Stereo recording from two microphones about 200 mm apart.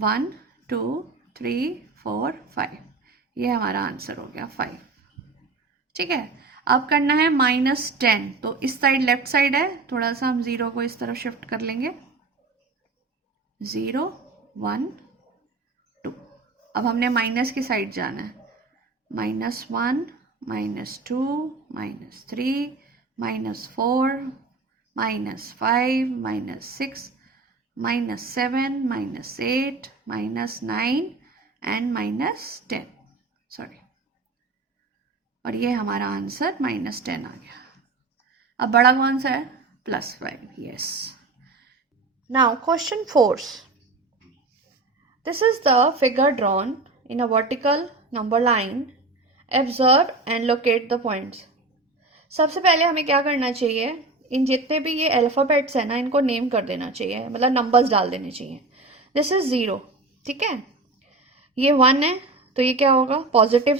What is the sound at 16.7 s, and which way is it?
A woman's voice, 50° right (ahead or behind).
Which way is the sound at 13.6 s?
50° right (ahead or behind).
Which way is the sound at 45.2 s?
25° right (ahead or behind).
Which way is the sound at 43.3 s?
Centre (ahead or behind).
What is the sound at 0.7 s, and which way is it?
A woman's voice, 50° right (ahead or behind).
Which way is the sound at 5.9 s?
55° right (ahead or behind).